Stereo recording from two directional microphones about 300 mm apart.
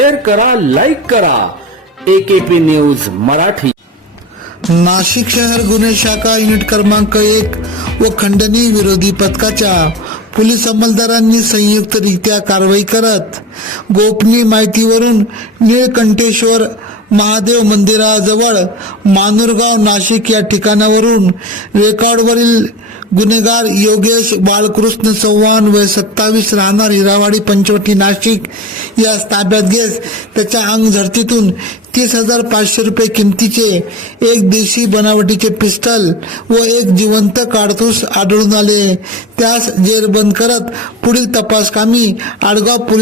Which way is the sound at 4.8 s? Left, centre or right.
Right.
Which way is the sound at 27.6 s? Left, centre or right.
Right.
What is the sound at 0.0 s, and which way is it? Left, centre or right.
A man's voice, right.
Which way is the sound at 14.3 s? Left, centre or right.
Right.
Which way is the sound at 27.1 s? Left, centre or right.
Right.